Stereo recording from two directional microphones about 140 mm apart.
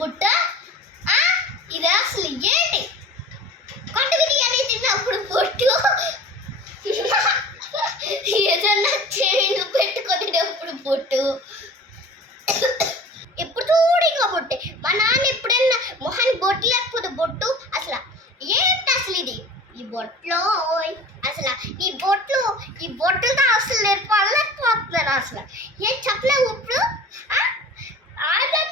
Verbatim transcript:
పుట్ట ఇది అసలు ఏంటి కొట్టు బిర్యానీ తిన్నప్పుడు పొట్టు ఏదన్నా చేను పెట్టుకునేటప్పుడు పొట్టు ఎప్పుడు చూడు ఇంకా పొట్టే. మా నాన్న ఎప్పుడన్నా మొహాన్ని బొట్టు లేకపోతే బొట్టు అసలు ఏంటి అసలు ఇది ఈ బొట్లో అసలు ఈ బొట్లు ఈ బొట్టులతో అసలు నేను పడలేకపోతున్నాను అసలు ఏం చెప్పలేవు ఇప్పుడు.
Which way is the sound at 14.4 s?
25° right (ahead or behind).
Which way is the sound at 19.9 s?
15° right (ahead or behind).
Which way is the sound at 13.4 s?
25° right (ahead or behind).